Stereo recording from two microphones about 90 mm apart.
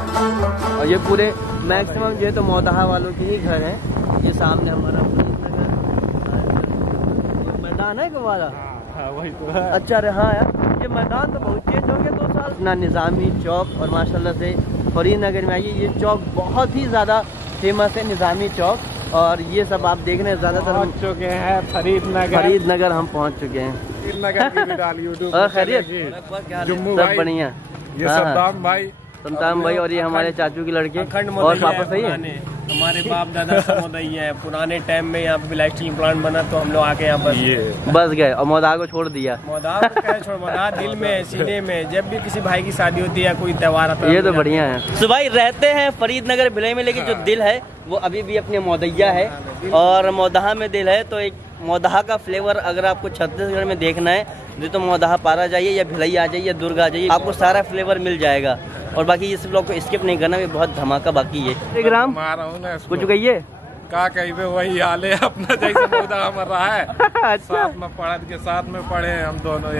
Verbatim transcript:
और ये पूरे मैक्सिमम जो है तो मौदहा वालों के ही घर हैं। ये सामने हमारा पुलिस नगर मैदान है वाला, वही तो है। अच्छा अरे हाँ यार, ये मैदान तो बहुत चेंज हो गया दो साल ना। निज़ामी चौक और माशाल्लाह से फरीद नगर में आइए, ये चौक बहुत ही ज़्यादा फेमस है निज़ामी चौक। और ये सब आप देख रहे हैं ज़्यादातर पहुँच चुके हैं फरीद नगर। फरीद नगर हम पहुँच चुके हैं। और खैरियत सब बढ़िया। ये सद्दाम भाई सद्दाम भाई और ये हमारे चाचू के लड़के और पापा सही है। हमारे बाप दादा समुदाय है, पुराने टाइम में यहाँ पे लाइफ स्टील प्लांट बना तो हम लोग आके यहाँ बस बस गए और मौदा को छोड़ दिया। मौदा छोड़ मौदा दिल में सीने में जब भी किसी भाई की शादी होती है कोई त्योहार आता है। ये तो बढ़िया है। तो भाई रहते हैं फरीद नगर भिलाई में, लेकिन जो दिल है वो अभी भी अपने मौदैया है और मौदहा में दिल है। तो एक मौदहा का फ्लेवर अगर आपको छत्तीसगढ़ में देखना है तो मौदहा पारा जाइए या भिलाई आ जाइए या दुर्ग आ जाइए, आपको सारा फ्लेवर मिल जाएगा। और बाकी इस ब्लॉग को स्किप नहीं करना, भी बहुत धमाका बाकी है। एक राम कुछ कहिए का कही वही हाल है अपना जैसे मौदहा मर रहा है। अच्छा। साथ में पढ़ के साथ में पढ़े हम दोनों।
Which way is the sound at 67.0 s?
20° left (ahead or behind).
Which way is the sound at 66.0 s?
10° left (ahead or behind).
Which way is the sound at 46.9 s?
20° left (ahead or behind).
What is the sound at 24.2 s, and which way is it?
Speech, 25° left (ahead or behind).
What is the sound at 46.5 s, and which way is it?
Speech, 5° right (ahead or behind).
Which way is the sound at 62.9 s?
20° left (ahead or behind).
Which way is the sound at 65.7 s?
20° left (ahead or behind).